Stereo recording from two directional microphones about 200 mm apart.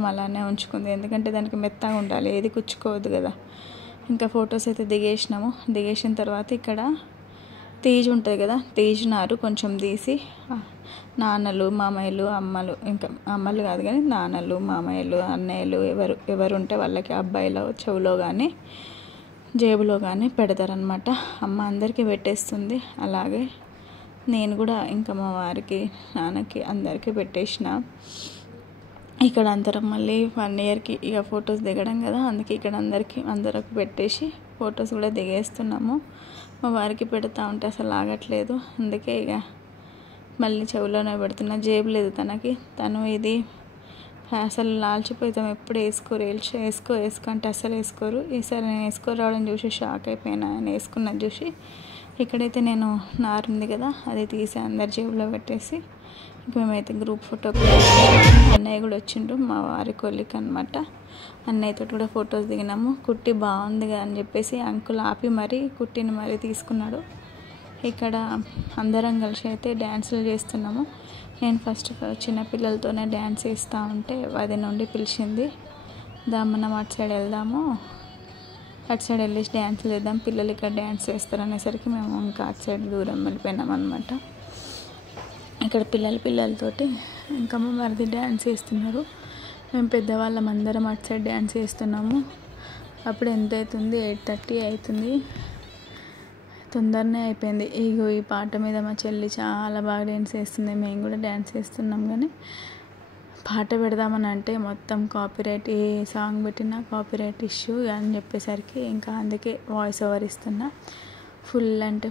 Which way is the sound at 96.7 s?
20° left (ahead or behind).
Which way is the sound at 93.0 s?
25° left (ahead or behind).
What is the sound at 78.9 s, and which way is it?
A woman's voice, 30° left (ahead or behind).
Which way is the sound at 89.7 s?
25° left (ahead or behind).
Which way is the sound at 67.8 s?
30° left (ahead or behind).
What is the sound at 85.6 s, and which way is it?
A woman's voice, 25° left (ahead or behind).